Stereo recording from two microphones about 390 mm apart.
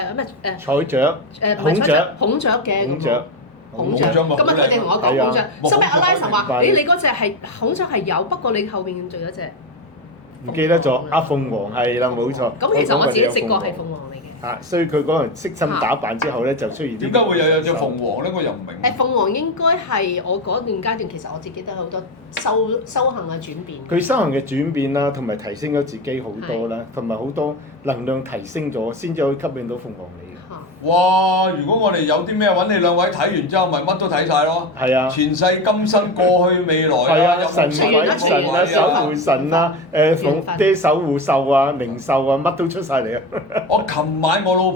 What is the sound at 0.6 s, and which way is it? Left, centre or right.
Speech, centre.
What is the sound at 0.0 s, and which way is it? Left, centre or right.
Speech, left.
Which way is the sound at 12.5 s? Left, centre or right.
Left.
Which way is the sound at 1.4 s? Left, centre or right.
Left.